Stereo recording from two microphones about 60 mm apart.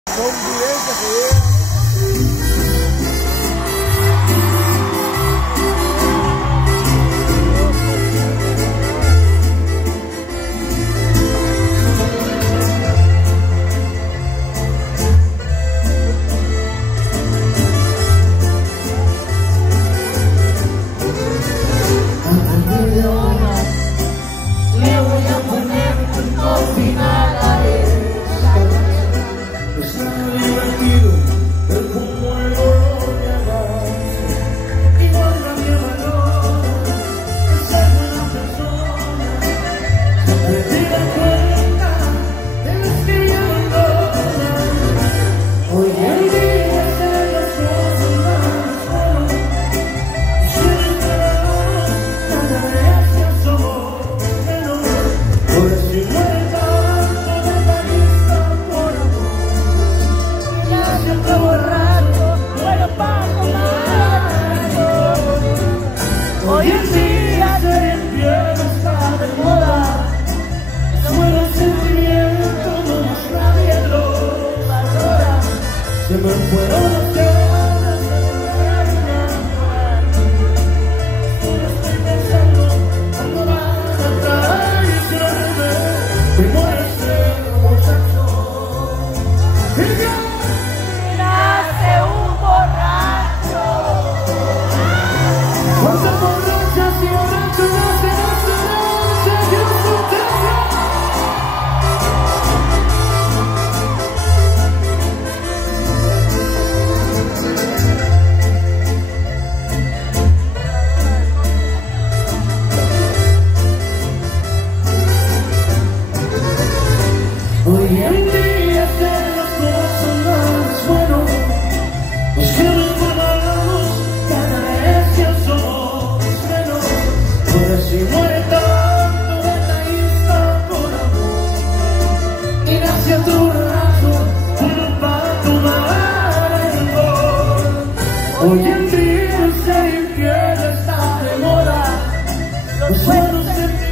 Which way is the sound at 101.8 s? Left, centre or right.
Left.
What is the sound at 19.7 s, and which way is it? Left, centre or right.
Music, left.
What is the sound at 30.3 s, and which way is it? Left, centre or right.
Music, left.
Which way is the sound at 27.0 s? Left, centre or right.
Right.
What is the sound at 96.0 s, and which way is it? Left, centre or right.
Music, left.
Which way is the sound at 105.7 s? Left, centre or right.
Left.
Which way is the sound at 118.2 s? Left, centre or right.
Left.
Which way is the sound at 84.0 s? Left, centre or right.
Left.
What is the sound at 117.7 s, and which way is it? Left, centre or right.
Vehicle, left.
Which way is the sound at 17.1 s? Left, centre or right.
Left.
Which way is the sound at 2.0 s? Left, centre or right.
Left.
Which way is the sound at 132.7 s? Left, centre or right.
Left.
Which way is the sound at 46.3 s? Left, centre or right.
Left.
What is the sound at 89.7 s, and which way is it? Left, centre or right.
Music, left.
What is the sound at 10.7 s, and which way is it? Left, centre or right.
Music, left.